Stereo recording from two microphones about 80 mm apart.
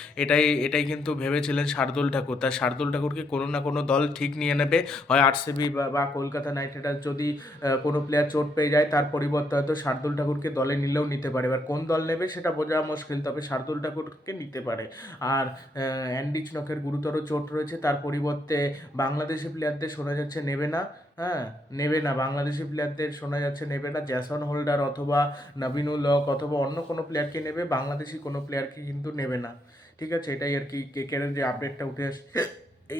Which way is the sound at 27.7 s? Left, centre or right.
Left.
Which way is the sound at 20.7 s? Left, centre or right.
Left.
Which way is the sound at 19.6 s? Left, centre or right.
Left.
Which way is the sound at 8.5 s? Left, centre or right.
Left.